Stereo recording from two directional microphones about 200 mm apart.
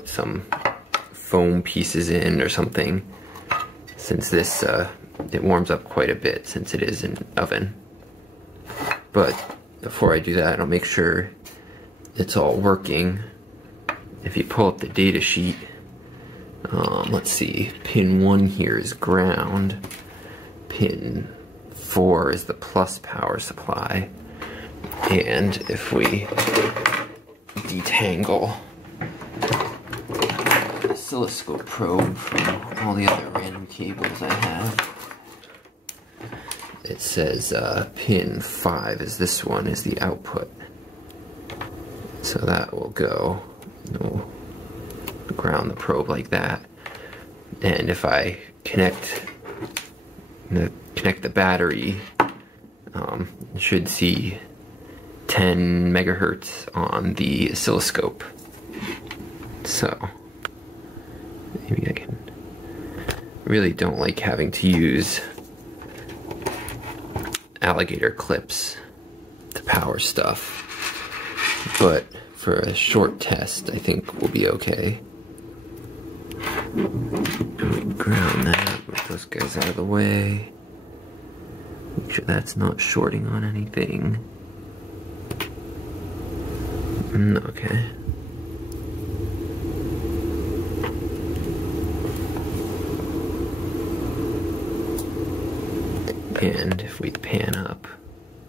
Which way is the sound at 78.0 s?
10° left (ahead or behind).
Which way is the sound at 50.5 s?
5° right (ahead or behind).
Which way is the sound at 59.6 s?
5° right (ahead or behind).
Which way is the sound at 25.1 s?
5° right (ahead or behind).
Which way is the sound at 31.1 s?
15° left (ahead or behind).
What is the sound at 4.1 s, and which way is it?
Speech, 15° right (ahead or behind).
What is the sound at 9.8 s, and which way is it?
Speech, 20° right (ahead or behind).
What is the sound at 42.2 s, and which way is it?
Speech, 15° right (ahead or behind).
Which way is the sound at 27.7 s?
10° left (ahead or behind).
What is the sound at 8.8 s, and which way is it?
Cutlery, 15° right (ahead or behind).